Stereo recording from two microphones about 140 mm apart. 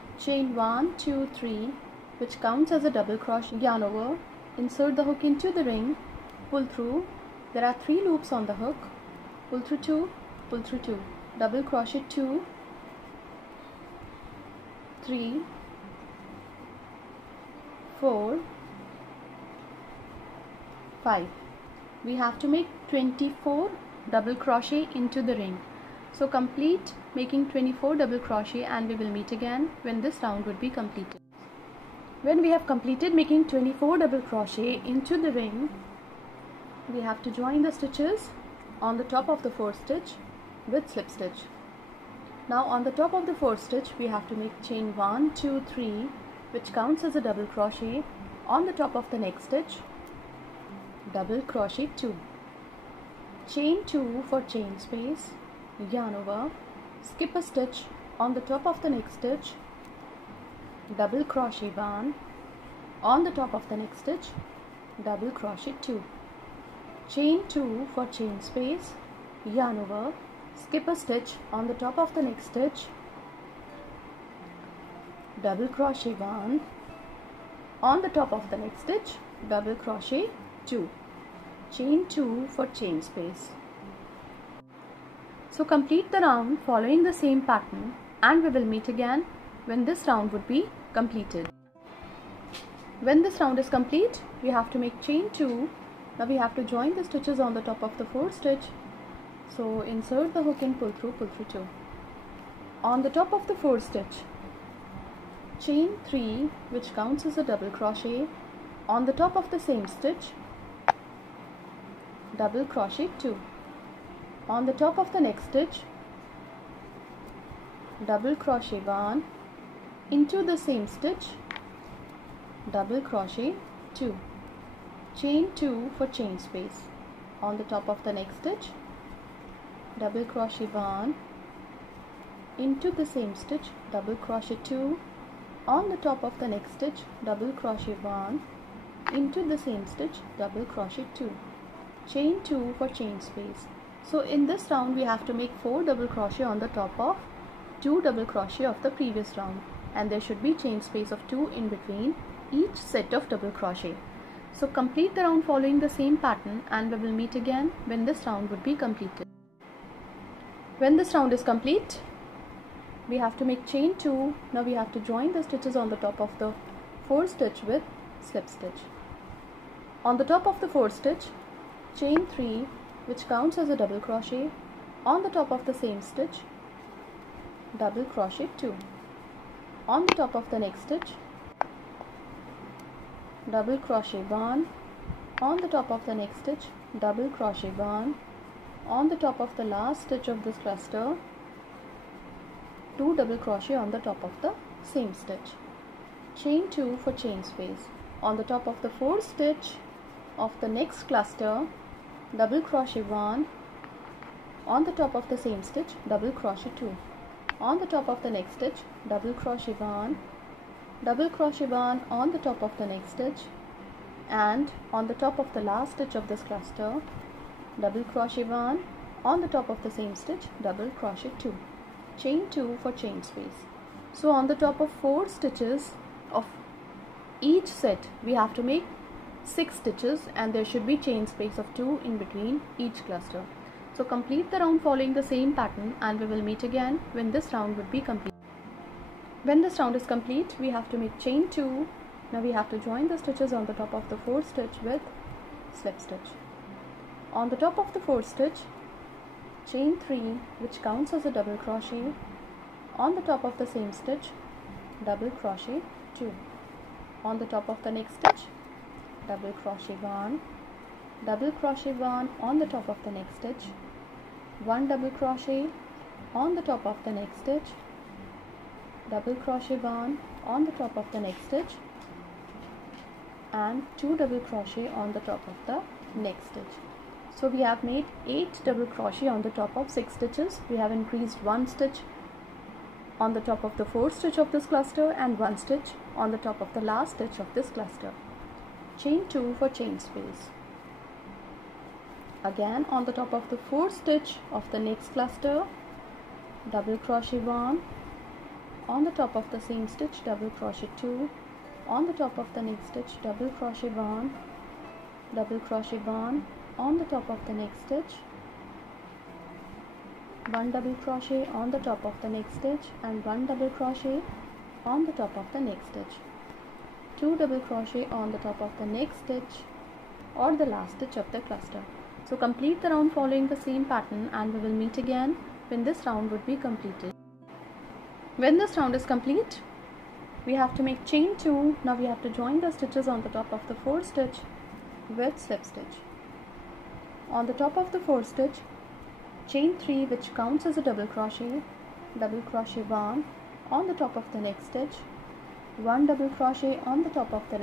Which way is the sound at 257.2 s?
25° right (ahead or behind).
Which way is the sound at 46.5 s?
15° right (ahead or behind).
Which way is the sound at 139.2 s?
30° right (ahead or behind).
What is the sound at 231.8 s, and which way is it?
A woman's voice, 15° right (ahead or behind).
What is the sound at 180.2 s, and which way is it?
Speech, 25° right (ahead or behind).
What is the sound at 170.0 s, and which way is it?
A woman's voice, 15° right (ahead or behind).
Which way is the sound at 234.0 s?
10° right (ahead or behind).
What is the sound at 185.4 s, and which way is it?
A woman's voice, 25° right (ahead or behind).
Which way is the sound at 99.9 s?
20° right (ahead or behind).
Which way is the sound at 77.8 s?
20° right (ahead or behind).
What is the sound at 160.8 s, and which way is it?
A woman's voice, 5° right (ahead or behind).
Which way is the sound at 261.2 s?
25° right (ahead or behind).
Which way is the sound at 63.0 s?
25° right (ahead or behind).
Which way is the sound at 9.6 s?
30° right (ahead or behind).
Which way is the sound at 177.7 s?
25° right (ahead or behind).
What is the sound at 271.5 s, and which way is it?
Speech, 25° right (ahead or behind).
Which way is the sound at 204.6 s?
25° right (ahead or behind).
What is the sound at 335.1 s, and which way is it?
Speech, 25° right (ahead or behind).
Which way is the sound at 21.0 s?
25° right (ahead or behind).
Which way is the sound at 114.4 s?
30° right (ahead or behind).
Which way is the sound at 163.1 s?
15° right (ahead or behind).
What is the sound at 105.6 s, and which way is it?
Speech, 25° right (ahead or behind).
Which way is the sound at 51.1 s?
20° right (ahead or behind).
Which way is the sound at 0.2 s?
25° right (ahead or behind).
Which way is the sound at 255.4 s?
25° right (ahead or behind).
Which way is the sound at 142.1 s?
30° right (ahead or behind).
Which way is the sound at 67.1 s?
25° right (ahead or behind).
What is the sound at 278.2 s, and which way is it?
A woman's voice, 15° right (ahead or behind).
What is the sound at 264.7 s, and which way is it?
Speech, 20° right (ahead or behind).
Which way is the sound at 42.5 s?
25° right (ahead or behind).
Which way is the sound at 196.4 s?
30° right (ahead or behind).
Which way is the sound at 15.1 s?
25° right (ahead or behind).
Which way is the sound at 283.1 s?
15° right (ahead or behind).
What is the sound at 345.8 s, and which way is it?
Speech, 20° right (ahead or behind).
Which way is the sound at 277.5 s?
20° right (ahead or behind).